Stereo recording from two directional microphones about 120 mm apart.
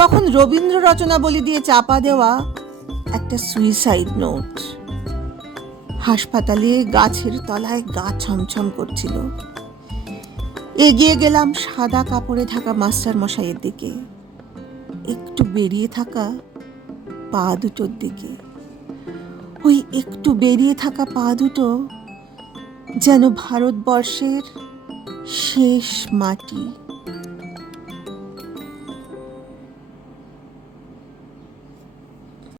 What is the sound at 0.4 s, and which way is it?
Speech, 55° right (ahead or behind).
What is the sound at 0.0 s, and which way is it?
Music, 50° right (ahead or behind).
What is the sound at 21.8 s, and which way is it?
Music, centre (ahead or behind).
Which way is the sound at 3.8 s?
45° right (ahead or behind).